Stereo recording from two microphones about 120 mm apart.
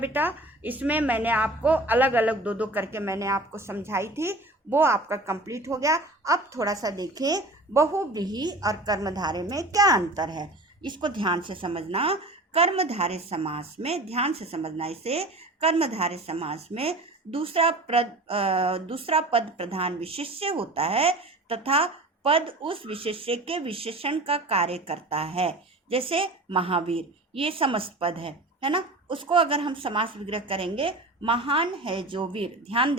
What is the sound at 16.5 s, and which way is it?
A woman's voice, 55° right (ahead or behind).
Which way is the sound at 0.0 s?
15° right (ahead or behind).